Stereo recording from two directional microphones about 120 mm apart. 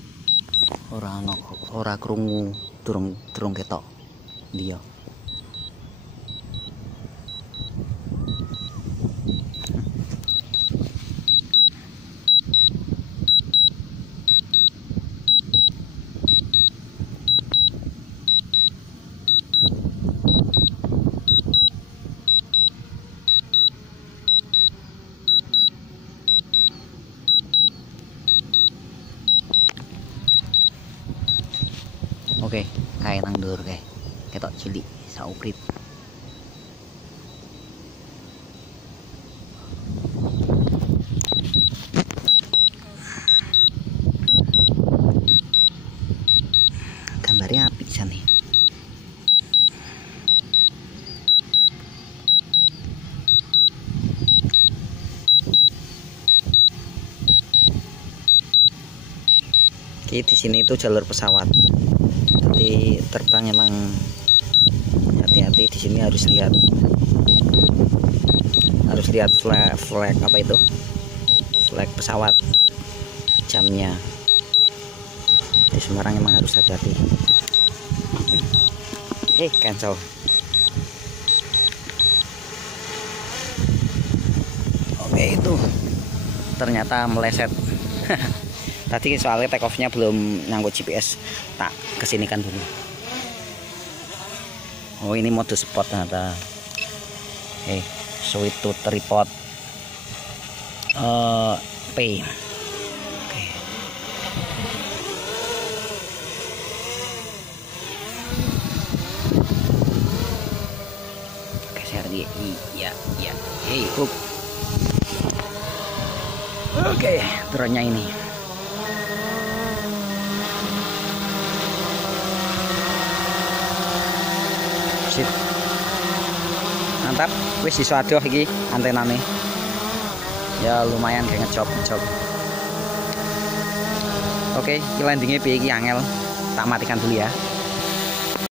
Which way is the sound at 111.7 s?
10° right (ahead or behind).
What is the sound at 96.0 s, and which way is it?
Speech, 30° left (ahead or behind).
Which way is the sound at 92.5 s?
25° left (ahead or behind).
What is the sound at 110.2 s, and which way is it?
Vehicle, centre (ahead or behind).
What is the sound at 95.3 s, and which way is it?
Speech, centre (ahead or behind).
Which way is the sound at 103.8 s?
5° left (ahead or behind).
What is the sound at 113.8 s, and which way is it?
Speech, centre (ahead or behind).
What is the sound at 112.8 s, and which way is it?
Insect, 15° right (ahead or behind).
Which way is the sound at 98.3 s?
5° left (ahead or behind).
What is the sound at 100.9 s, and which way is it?
Speech, 15° left (ahead or behind).